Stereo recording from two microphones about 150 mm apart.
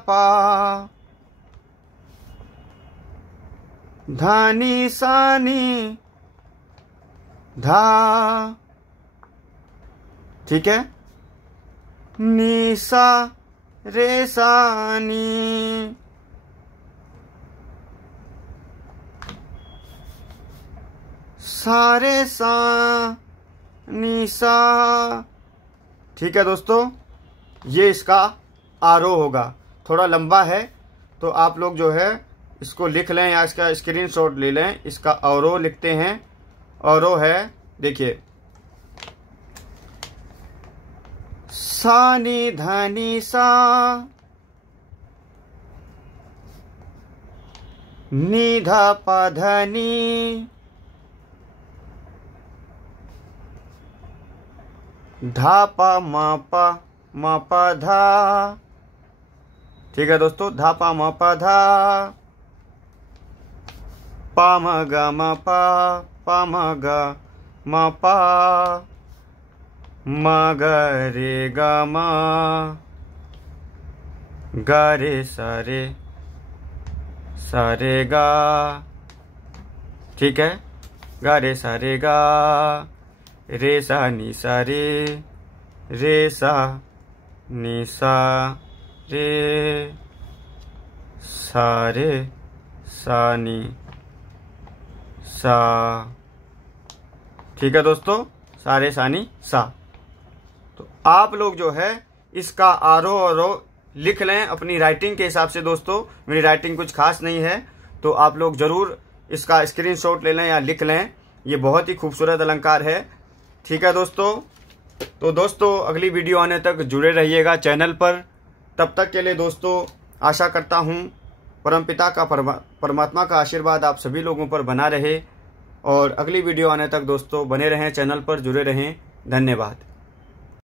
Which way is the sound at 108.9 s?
20° right (ahead or behind).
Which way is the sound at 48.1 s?
25° right (ahead or behind).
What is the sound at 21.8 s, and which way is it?
Speech, 20° right (ahead or behind).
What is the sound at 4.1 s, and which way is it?
Male singing, 25° right (ahead or behind).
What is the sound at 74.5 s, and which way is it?
Mantra, 15° right (ahead or behind).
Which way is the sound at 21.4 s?
25° right (ahead or behind).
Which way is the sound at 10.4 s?
20° right (ahead or behind).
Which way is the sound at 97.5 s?
10° right (ahead or behind).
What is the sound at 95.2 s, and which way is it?
Speech, 10° right (ahead or behind).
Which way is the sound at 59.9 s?
20° right (ahead or behind).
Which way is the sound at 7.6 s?
20° right (ahead or behind).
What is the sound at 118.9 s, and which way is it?
Speech, 30° right (ahead or behind).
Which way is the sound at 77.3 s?
10° right (ahead or behind).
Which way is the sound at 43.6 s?
25° right (ahead or behind).